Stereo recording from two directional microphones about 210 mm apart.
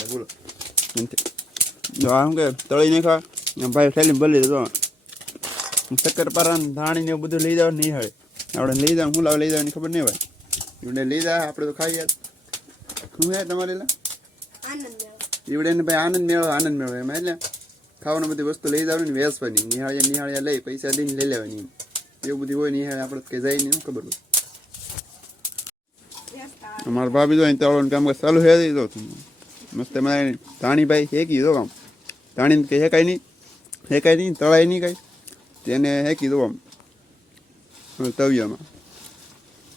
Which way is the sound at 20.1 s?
10° right (ahead or behind).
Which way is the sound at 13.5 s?
20° right (ahead or behind).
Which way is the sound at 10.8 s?
15° right (ahead or behind).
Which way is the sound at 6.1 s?
10° left (ahead or behind).